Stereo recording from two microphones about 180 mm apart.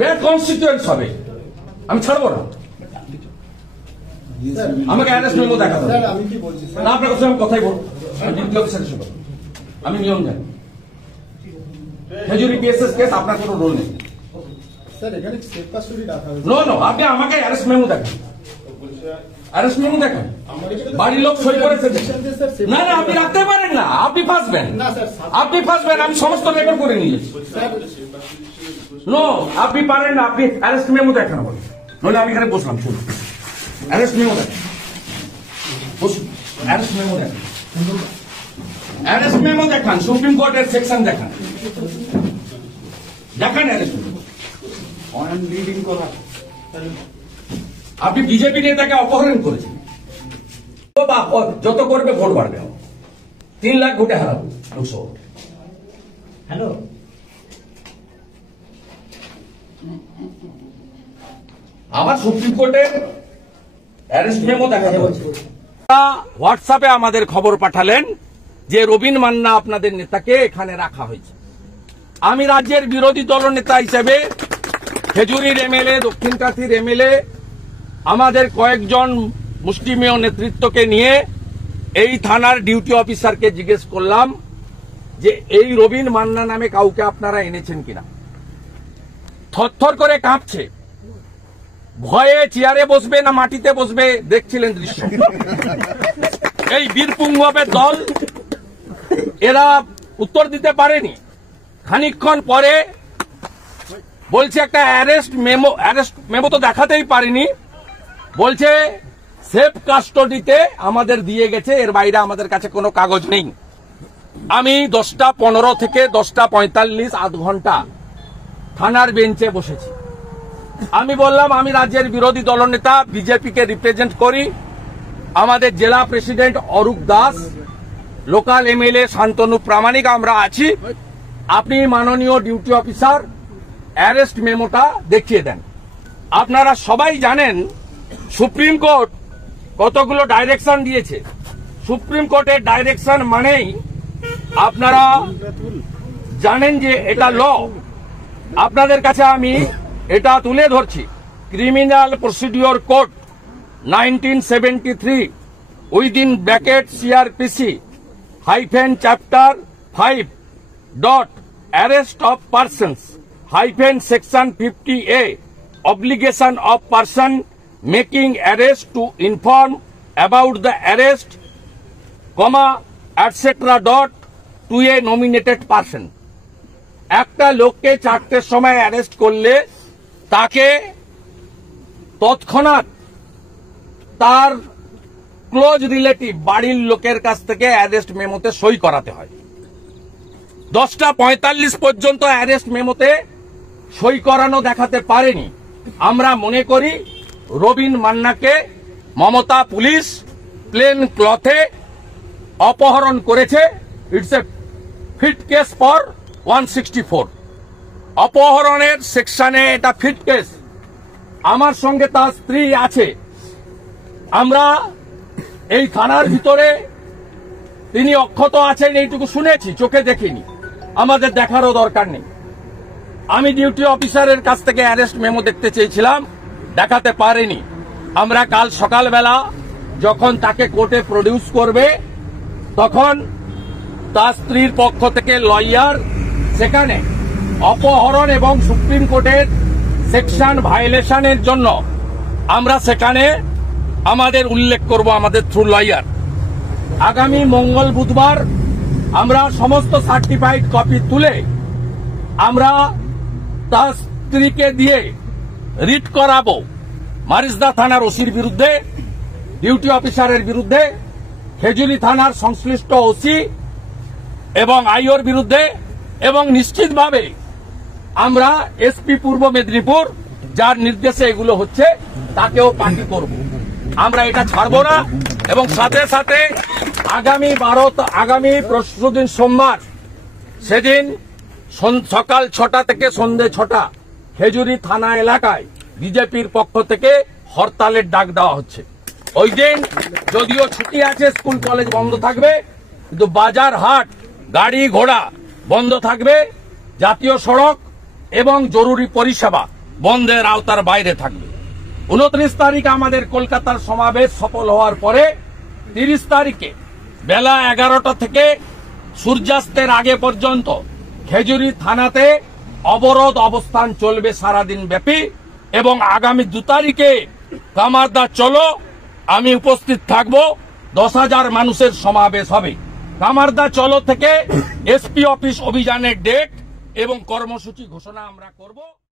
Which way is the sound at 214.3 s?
10° right (ahead or behind).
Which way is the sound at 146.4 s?
5° right (ahead or behind).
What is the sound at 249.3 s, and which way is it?
Speech, 10° right (ahead or behind).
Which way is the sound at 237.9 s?
10° right (ahead or behind).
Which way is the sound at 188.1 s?
5° right (ahead or behind).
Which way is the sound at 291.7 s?
5° right (ahead or behind).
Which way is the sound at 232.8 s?
10° right (ahead or behind).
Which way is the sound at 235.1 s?
10° right (ahead or behind).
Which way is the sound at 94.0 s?
10° right (ahead or behind).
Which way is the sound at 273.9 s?
Centre (ahead or behind).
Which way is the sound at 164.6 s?
5° right (ahead or behind).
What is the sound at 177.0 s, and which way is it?
Speech, centre (ahead or behind).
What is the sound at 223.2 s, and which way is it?
Speech, 10° right (ahead or behind).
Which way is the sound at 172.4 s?
Centre (ahead or behind).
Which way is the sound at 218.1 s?
10° right (ahead or behind).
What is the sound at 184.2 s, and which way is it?
A man's voice, 5° right (ahead or behind).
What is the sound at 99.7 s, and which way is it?
Speech, centre (ahead or behind).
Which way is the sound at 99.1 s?
10° right (ahead or behind).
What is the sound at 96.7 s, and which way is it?
Speech, centre (ahead or behind).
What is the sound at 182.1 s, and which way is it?
Speech, 5° right (ahead or behind).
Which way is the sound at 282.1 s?
5° right (ahead or behind).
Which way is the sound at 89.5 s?
5° right (ahead or behind).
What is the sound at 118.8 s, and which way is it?
A man's voice, 5° right (ahead or behind).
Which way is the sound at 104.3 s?
5° left (ahead or behind).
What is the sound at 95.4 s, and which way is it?
Speech, 60° right (ahead or behind).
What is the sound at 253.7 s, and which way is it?
A man's voice, 10° right (ahead or behind).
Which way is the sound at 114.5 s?
Centre (ahead or behind).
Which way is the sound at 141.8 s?
10° right (ahead or behind).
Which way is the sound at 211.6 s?
10° right (ahead or behind).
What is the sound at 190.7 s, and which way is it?
A man's voice, centre (ahead or behind).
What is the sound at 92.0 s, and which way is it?
A man's voice, 5° right (ahead or behind).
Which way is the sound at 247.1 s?
10° right (ahead or behind).